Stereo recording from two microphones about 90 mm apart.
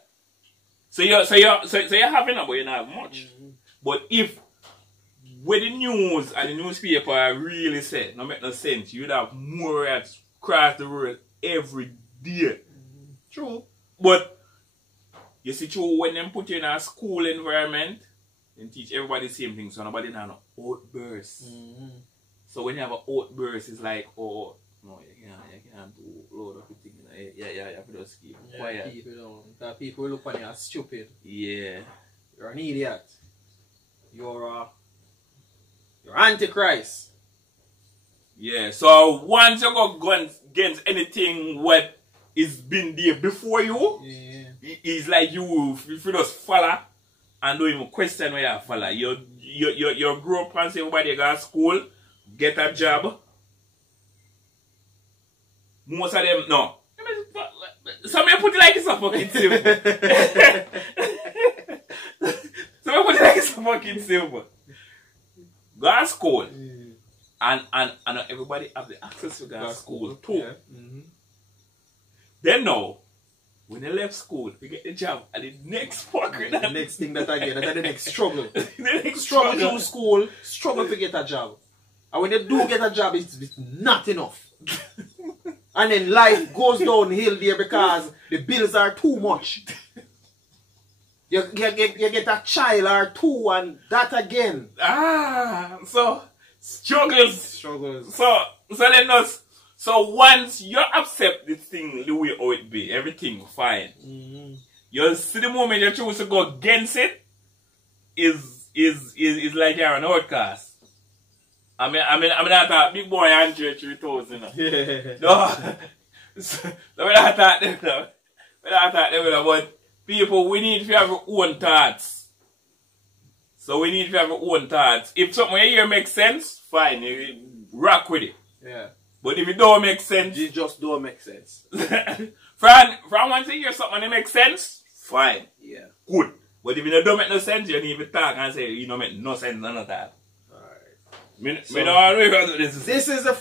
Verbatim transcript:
So you so you so, so you having a but you not have much. Mm-hmm. But if where the news and the newspaper really said, no make no sense, you'd have more rats across the world every day. Mm-hmm. True. But you see true when them put you in a school environment and teach everybody the same thing, so nobody has an outburst. Mm-hmm. So when you have an outburst, it's like, oh, no, you can't, you can't do a lot of things. You know? Yeah, yeah, you have to just keep yeah, quiet. Keep it down. Because people look on you as stupid. Yeah. You're an idiot. You're a, you're Antichrist. Yeah, so once you go against anything what is been there before you, yeah. It's like you, if you just follow and don't even question where you follow. You, you, you, you grow up and say everybody go to school, get a job. Most of them, no. Some people put it like it's a fucking silver. Some people put it like it's a fucking silver. Go to school. Mm. And, and, and everybody have the access to go to school too. Yeah. Mm-hmm. Then now, when they left school, they get the job and the next fucker. The next thing that I get, that's the next struggle. The next struggle through school, struggle to get a job. And when they do get a job, it's, it's not enough. And then life goes downhill there because the bills are too much. You, you, you, you get a child or two and that again. Ah, so struggles. Struggles. So, so then us. So once you accept this thing the way how it be, everything fine. Mm-hmm. You see the moment you choose to go against it, is is is is like you're an outcast. I mean, I mean, I mean, I thought big boy Andre three thousand. Yeah. No, so, so when I thought them, when I thought them about people, we need to have our own thoughts. So we need to have our own thoughts. If something here makes sense, fine, you rock with it. Yeah. But if it don't make sense, it just don't make sense. From from once you hear something that makes sense, fine. Yeah. Good. But if it don't make no sense, you need to talk and say, you don't make no sense, none of that. Alright. Me, so, me don't know this is this is the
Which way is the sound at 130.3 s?
10° left (ahead or behind).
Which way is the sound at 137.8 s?
20° right (ahead or behind).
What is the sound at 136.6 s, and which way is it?
A man's voice, 20° right (ahead or behind).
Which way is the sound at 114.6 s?
25° left (ahead or behind).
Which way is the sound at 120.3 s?
20° right (ahead or behind).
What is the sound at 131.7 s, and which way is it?
A man's voice, 20° right (ahead or behind).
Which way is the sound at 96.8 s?
25° right (ahead or behind).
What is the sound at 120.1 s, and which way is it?
Speech, 35° right (ahead or behind).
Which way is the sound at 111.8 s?
20° right (ahead or behind).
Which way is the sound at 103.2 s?
15° right (ahead or behind).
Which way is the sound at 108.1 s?
20° right (ahead or behind).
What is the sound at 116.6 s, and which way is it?
A man's voice, 20° right (ahead or behind).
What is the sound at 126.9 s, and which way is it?
A man's voice, 25° right (ahead or behind).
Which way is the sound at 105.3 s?
20° right (ahead or behind).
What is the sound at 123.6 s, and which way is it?
A man's voice, 15° right (ahead or behind).